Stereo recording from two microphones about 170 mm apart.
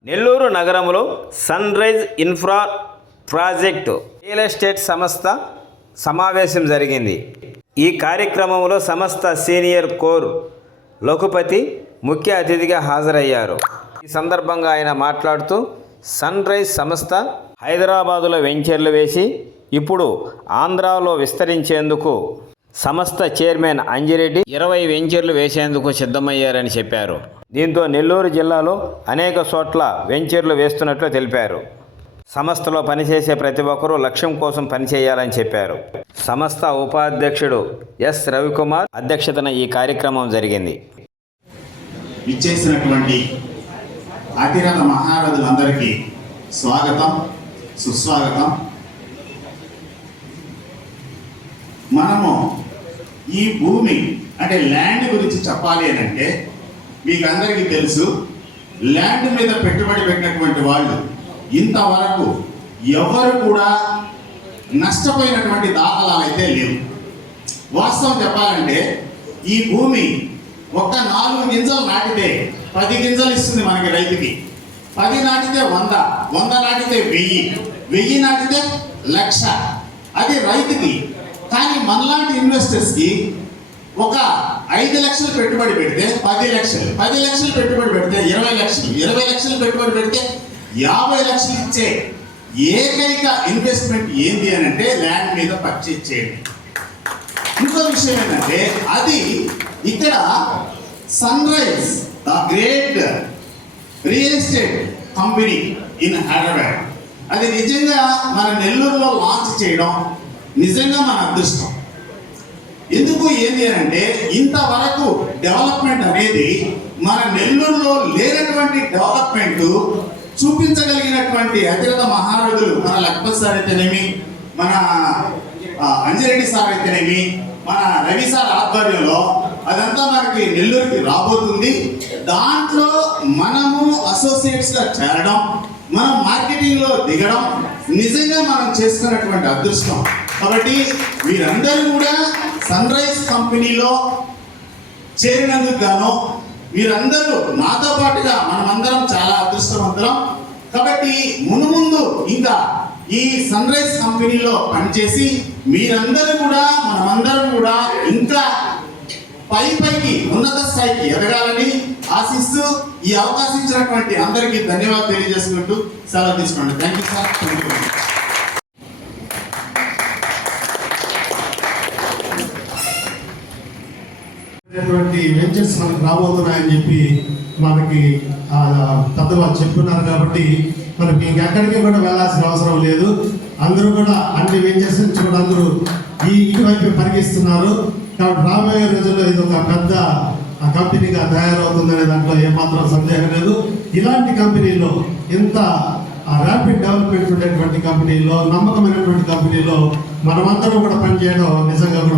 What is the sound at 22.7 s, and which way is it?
A man's voice, 15° left (ahead or behind).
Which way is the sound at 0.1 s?
10° left (ahead or behind).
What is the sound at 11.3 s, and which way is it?
A man's voice, 15° left (ahead or behind).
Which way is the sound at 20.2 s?
15° left (ahead or behind).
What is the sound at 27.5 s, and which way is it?
A man's voice, 15° left (ahead or behind).